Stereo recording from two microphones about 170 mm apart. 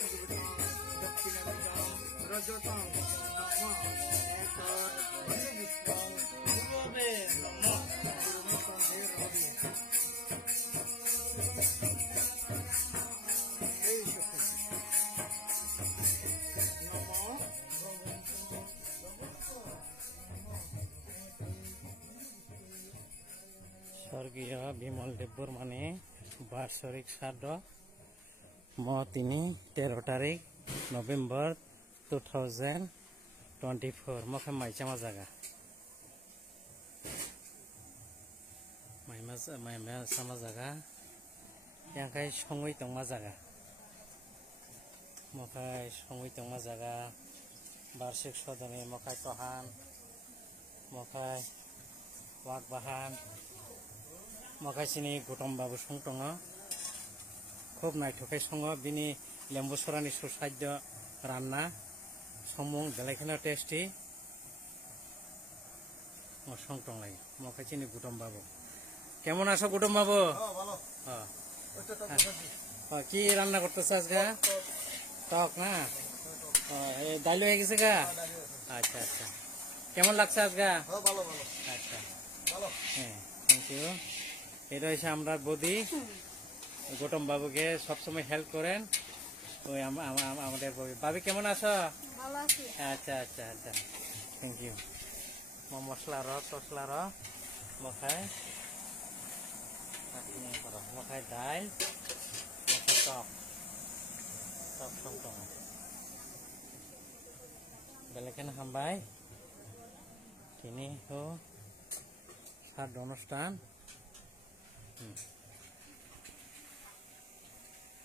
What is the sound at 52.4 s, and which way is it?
Speech, 10° right (ahead or behind).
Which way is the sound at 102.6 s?
35° left (ahead or behind).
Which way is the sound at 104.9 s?
Centre (ahead or behind).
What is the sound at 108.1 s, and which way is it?
Speech, centre (ahead or behind).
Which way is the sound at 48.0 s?
10° right (ahead or behind).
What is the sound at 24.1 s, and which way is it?
Speech, 10° right (ahead or behind).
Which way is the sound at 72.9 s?
20° right (ahead or behind).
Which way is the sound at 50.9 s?
20° right (ahead or behind).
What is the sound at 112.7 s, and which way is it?
Speech, 20° right (ahead or behind).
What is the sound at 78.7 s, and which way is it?
Speech, centre (ahead or behind).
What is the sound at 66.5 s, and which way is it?
Speech, centre (ahead or behind).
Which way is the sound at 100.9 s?
Centre (ahead or behind).